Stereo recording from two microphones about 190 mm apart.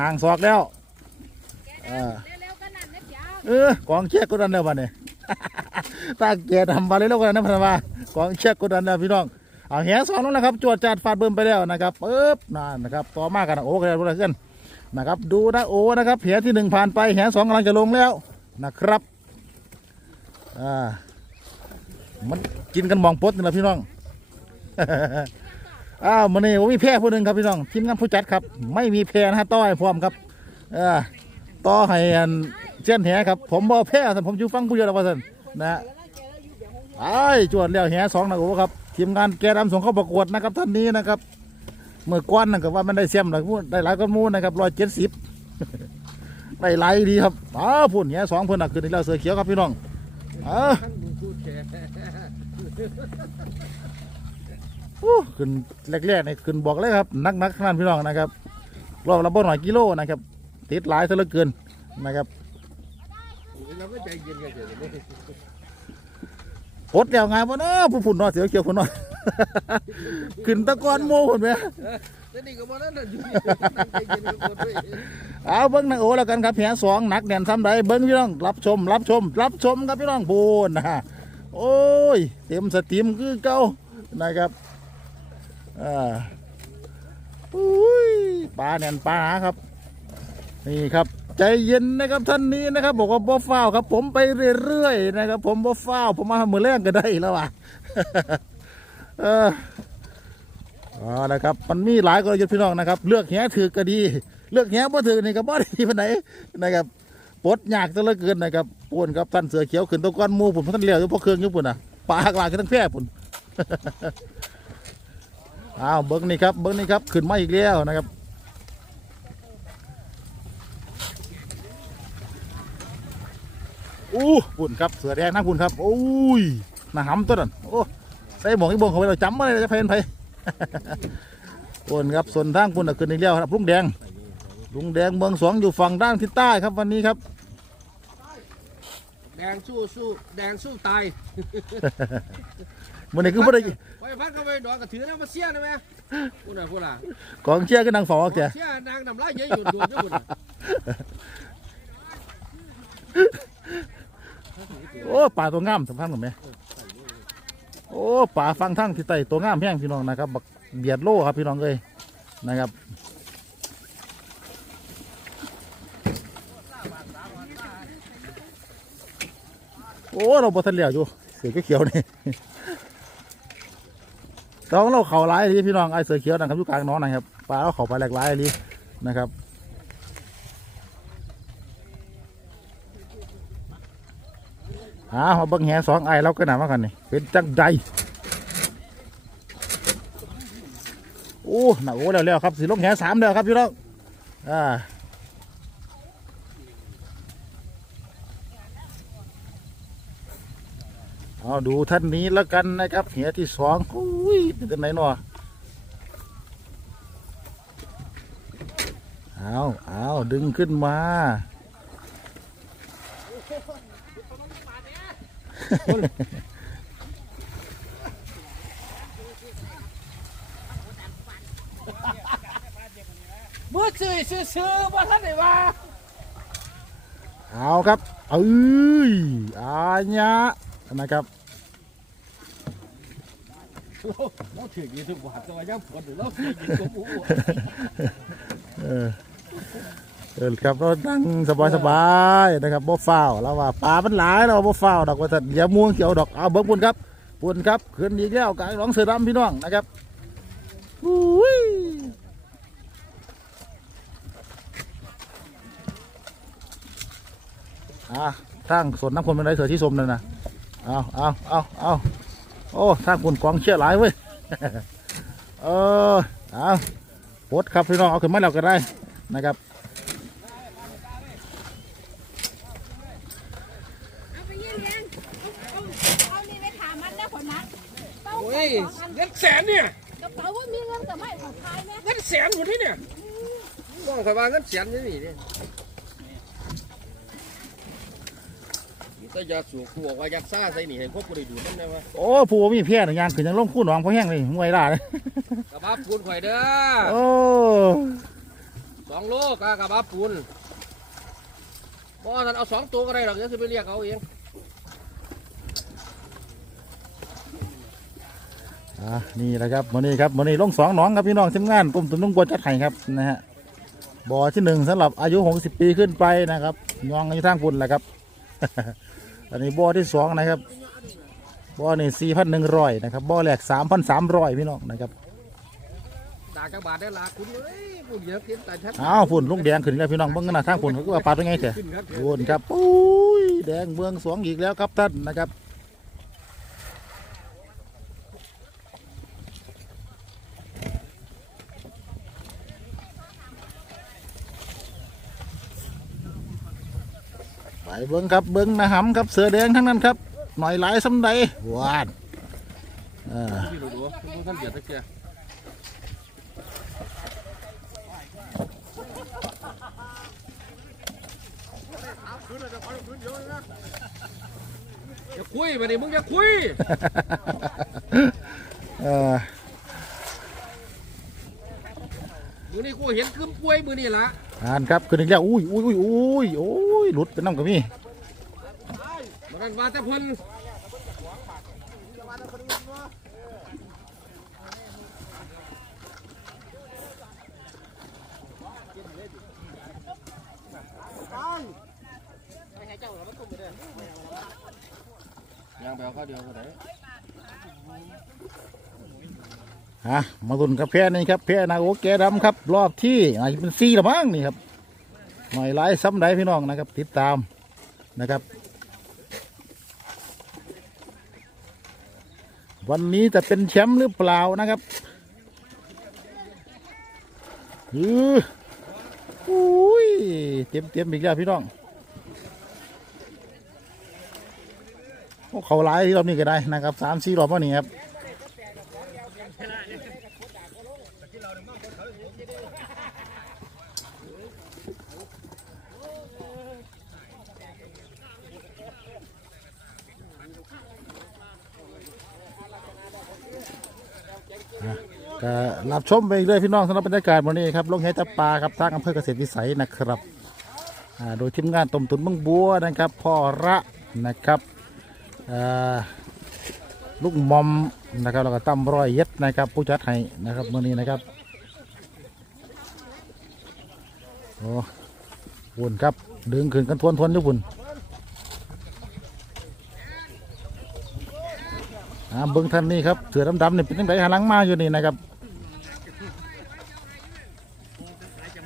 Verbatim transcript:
ห่างศอกแล้วเออกองเชียร์กดดันแล้ววันนี้ตาแกทำมาเลยแล้วกันนะพันวากองเชียร์กดดันแล้วพี่น้องเอาแหสองแล้วนะครับจวดจัดฟาดเบิ่มไปแล้วนะครับปึ๊บนั่นนะครับต่อมากันโอ้กันอะไรเพื่อนนะครับดูนะโอ้นะครับแหที่หนึ่งผ่านไปแหสองกำลังจะลงแล้วนะครับอ่ามันกินกันมองปดนี่แหละพี่น้องอ้าวมันนี่ผมมีแพร่ผู้หนึ่งครับพี่น้องทีมงานผู้จัดครับไม่มีแพร่นะฮะต่อให้พร้อมครับเออต่อให้เจ้าแหครับผมบ่แพร่แต่ผมอยู่ฟังผู้เดียวแล้วว่าท่านนะไอ้จวดแล้วแหสองนะโอ้ครับทีมงานแกดำส่งเข้าประกวดนะครับท่านนี้นะครับเมื่อก้อนนะครับว่ามันได้เสียมหลายได้หลายก้อนมูนะครับร้อยเจ็ดสิบได้หลายดีครับอ้าวพุ่นแหสองพุ่นหนักขึ้นอีกแล้วเสือเขียวครับพี่น้องอ้าขึ้นแรกๆนี่ขึ้นบอกเลยครับนักนักขนาดพี่น้องนะครับรอบละบ่หน่อยกิโลนะครับติดหลายซะเหลือเกินนะครับปดแล้วไงวะเนาะผู้ฝุ่นนอเสือเขียวฝุ่นนอขึ้นตะกอนโม่ฝุ่นไหมเอาเบิ้งนางโอแล้วกันครับแผลสองหนักแน่นซ้ำใดเบิ้งพี่น้องรับชมรับชมรับชมครับพี่น้องพูนนะโอ้ยเต็มสตรีมคือเก่านะครับอ่าอุ้ยปลาแน่นปลาหาครับนี่ครับใจเย็นนะครับท่านนี้นะครับบอกว่าบ่ฟ้าวครับผมไปเรื่อยๆนะครับผมบ่ฟ้าวผมมามือแรกก็ได้แล้วว่ะเอออ๋อนะครับมันมีหลายกรณีพี่น้องนะครับเลือกแหถือก็ดีเลือกแหบ่ถือนี่ก็บ่ดีปานไหนนะครับปดยากซะเหลือเกินนะครับปูนครับท่านเสือเขียวขึ้นตะก้อนมูผมท่านเลี้ยวอยู่พวกเครื่องอยู่ปุ่นอ่ะปลาหลากกันทั้งแพร่ปุ่นอ้าวเบิ้งนี่ครับเบิ้งนี่ครับขึ้นมาอีกแล้วนะครับอู้ปุ่นครับเสือแดงนะปุ่นครับโอ้ยหน้าหำตัวนั้นโอ้ใส่หมวกอีกบ่งเขาไปเราจำมาเลยจะเพลินไปปุ่นครับส่วนทางปุ่นขึ้นอีกแล้วครับลุงแดงลุงแดงเมืองสองอยู่ฝั่งด้านทิศใต้ครับวันนี้ครับแดงสู้สู้แดงสู้ตายมันนี่คือไม่ได้ไปพัดเข้าไปดอกกระถือแล้วมาเชี่ยได้ไหมพูดหน่อยพูดหน่อยกองเชี่ยก็นางฝอกแกเชี่ยนางดำไล่เยอะอยู่ดูด้วยพูดโอ้ป่าตัวง่ามสำคัญหรือไม่โอ้ป่าฟังทั้งที่ไตตัวง่ามแห้งพี่น้องนะครับบักเบียดโล่ครับพี่น้องเลยนะครับโอ้เราบดทะเลอยู่เสือเขียวนี่ตอนเราเข่าลายนี่พี่น้องไอเสือเขียวนะครับยุคกลางน้องนะครับปลาเราเข่าไปแหลกลายนี่นะครับหาหัวบังแหสองไอเราก็หนามากันนี่เป็นจังใดโอ้หนักโอ้เร็วๆครับสีลงแหสามเดียวครับพี่น้องอ่าเอาดูท่านนี้แล้วกันนะครับเหียที่สองอุ้ยเป็นไหนหนอเอาเอาดึงขึ้นมาเมื่อซื้อซื้อมาท่านไหนวะเอาครับเอ้ยอาญะนะครับเราถือยี่สิบบาทตัวย่างปวดหรือเราถือยี่สิบหมูเออเออครับเรานั่งสบายสบายนะครับบ่ฟ้าวแล้วว่าปลามันหลายเราบ่ฟ้าวดอกว่าแต่อย่าม่วงเขียวดอกเอาเบิ้งปุ่นครับปุ่นครับขึ้นอีกแล้วกลางร้องเสือดำพี่น้องนะครับอุ้ย อ่าทางสวนน้ำคนเป็นไรเสือที่สมนั่นนะเอาเอาเอาเอาโอ้ทางคนกองเชี่ยหลายเว้ยเออเอาปดครับพี่น้องเอาขึ้นมาแล้วก็ได้นะครับโอ้ยเงินแสนเนี่ยกระเป๋าว่ามีเงินแต่ไม่ของใครเนี่ยเงินแสนหมดที่เนี่ยมองใครบ้างเงินแสนนี่นี่ก็ยาสูบผู้บอกว่ายัดซ่าใส่หนีเห็นพวกกูได้ดูนั่นได้ไหมโอ้ผู้มีเพี้ยนยางขึ้นยังลงคู่หนองเพราะแห้งเลยมวยด่าเลยกระบะปูนข่อยเด้อโอ้สองโลกะกระบะปูนบ่ท่านเอาสองตัวก็ได้หรอกเดี๋ยวจะไปเรียกเขาเองอ่านี่แหละครับวันนี้ครับวันนี้ลงสองหนองครับพี่น้องทีมงานต้มตุ๋นนุ่งบัวจัดไห่ครับนะฮะบ่อที่หนึ่งสำหรับอายุหกสิบปีขึ้นไปนะครับยองอยู่ทางปุ่นแหละครับอันนี้บ่อที่สองนะครับบ่อนี่สี่พันหนึ่งร้อยนะครับบ่อแรกสามพันสามร้อยพี่น้องนะครับตาจังบาทได้ละคุณเลยปุ่นเยอะขึ้นแต่ชัดอ้าวฝุ่นลูกแดงขึ้นแล้วพี่น้องเบื้องหน้าทางฝุ่นเขาก็ว่าปลาตัวไงเถอะฝุ่นครับปุ้ยแดงเมืองสองอีกแล้วครับท่านนะครับไปเบิ้งครับเบิ้งนะหำครับเสือแดงทั้งนั้นครับหน่อยหลายซ้ำใดหวานอ่าจะคุยมาดิมึงจะคุยเออมือนี่กูเห็นคืมป่วยมือนี่ละอ่านครับคือหนึ่งแล้วอุ้ยอุ้ยอุ้ยอุ้ยโอ้ยหลุดเป็นน้ำกับพี่มากันว่าแต่คนยังไปเอาข้าวเดียวก็ได้ฮะมาตุนกับแพะนี่ครับแพะนาโอแกดำครับรอบที่อาจจะเป็นซีละมั้งนี่ครับหน่อยไล่ซ้ำได้พี่น้องนะครับติดตามนะครับวันนี้จะเป็นแชมป์หรือเปล่านะครับอืออุ้ยเตรียมเตรียมอีกแล้วพี่น้องเขาไล่ที่รอบนี้ก็ได้นะครับสามสี่รอบวันนี้ครับก็รับชมไปเลยพี่น้องสำหรับบรรยากาศวันนี้ครับลงแหจับปลาครับทางอำเภอเกษตรวิสัยนะครับโดยทีมงานต้มตุ๋นเมืองบัวนะครับพ่อระนะครับลูกมอมนะครับแล้วก็ตั้มร้อยเย็ดนะครับผู้จัดให้นะครับวันนี้นะครับโอ้ฝุ่นครับดึงขึ้นกันทวนทวนด้วยฝุ่นเบิ้งท่านนี่ครับเสือดำๆเนี่ยเป็นยังไงหาลังมาอยู่นี่นะครับ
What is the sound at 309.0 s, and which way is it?
Speech, 20° right (ahead or behind).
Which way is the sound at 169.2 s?
60° right (ahead or behind).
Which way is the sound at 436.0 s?
30° right (ahead or behind).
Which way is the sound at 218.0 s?
60° left (ahead or behind).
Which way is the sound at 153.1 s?
10° right (ahead or behind).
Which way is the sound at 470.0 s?
65° right (ahead or behind).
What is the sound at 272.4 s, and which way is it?
Boat, 45° right (ahead or behind).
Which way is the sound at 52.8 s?
55° right (ahead or behind).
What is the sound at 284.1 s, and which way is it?
Speech, 50° right (ahead or behind).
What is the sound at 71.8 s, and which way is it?
Speech, 55° right (ahead or behind).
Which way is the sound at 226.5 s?
65° right (ahead or behind).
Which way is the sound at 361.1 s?
25° right (ahead or behind).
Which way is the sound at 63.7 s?
65° right (ahead or behind).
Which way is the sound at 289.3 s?
40° right (ahead or behind).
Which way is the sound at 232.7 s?
5° right (ahead or behind).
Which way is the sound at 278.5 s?
40° right (ahead or behind).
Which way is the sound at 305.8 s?
25° left (ahead or behind).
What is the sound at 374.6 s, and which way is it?
Speech, 5° right (ahead or behind).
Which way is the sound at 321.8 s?
10° right (ahead or behind).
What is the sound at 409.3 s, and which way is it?
Dog, 55° right (ahead or behind).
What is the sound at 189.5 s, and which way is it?
Bird, 60° right (ahead or behind).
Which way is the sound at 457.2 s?
10° right (ahead or behind).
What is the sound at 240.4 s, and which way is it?
Speech, 10° right (ahead or behind).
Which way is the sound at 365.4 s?
65° right (ahead or behind).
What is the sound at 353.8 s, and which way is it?
Speech, 60° right (ahead or behind).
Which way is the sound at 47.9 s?
5° right (ahead or behind).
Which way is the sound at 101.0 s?
10° right (ahead or behind).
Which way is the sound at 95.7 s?
10° right (ahead or behind).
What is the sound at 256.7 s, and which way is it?
Pigeon, 65° right (ahead or behind).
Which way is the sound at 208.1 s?
60° right (ahead or behind).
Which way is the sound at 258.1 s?
10° right (ahead or behind).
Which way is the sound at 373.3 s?
65° right (ahead or behind).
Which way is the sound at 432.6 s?
40° right (ahead or behind).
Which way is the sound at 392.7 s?
55° left (ahead or behind).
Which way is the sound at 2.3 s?
60° right (ahead or behind).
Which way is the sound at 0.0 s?
10° right (ahead or behind).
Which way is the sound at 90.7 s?
10° right (ahead or behind).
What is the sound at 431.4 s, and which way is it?
Speech, 65° right (ahead or behind).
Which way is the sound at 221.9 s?
45° right (ahead or behind).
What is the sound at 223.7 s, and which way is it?
Speech, 45° right (ahead or behind).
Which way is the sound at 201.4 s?
10° right (ahead or behind).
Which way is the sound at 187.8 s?
60° right (ahead or behind).